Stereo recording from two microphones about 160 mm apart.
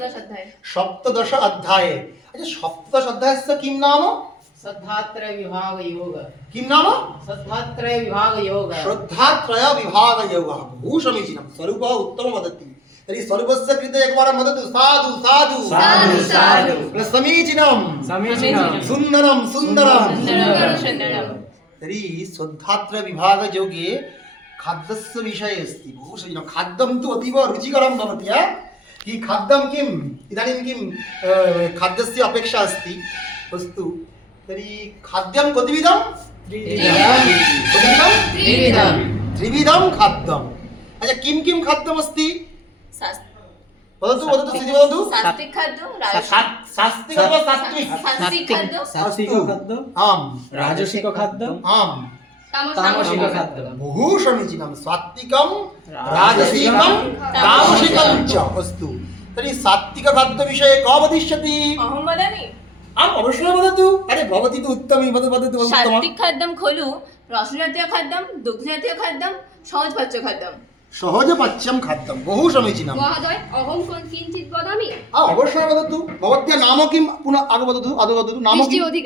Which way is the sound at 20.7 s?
35° right (ahead or behind).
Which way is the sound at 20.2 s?
35° right (ahead or behind).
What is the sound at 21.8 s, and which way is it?
Speech, 45° right (ahead or behind).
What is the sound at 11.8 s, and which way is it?
A man's voice, centre (ahead or behind).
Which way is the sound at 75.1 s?
30° right (ahead or behind).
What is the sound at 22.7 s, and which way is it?
A man's voice, 15° right (ahead or behind).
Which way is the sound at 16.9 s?
70° right (ahead or behind).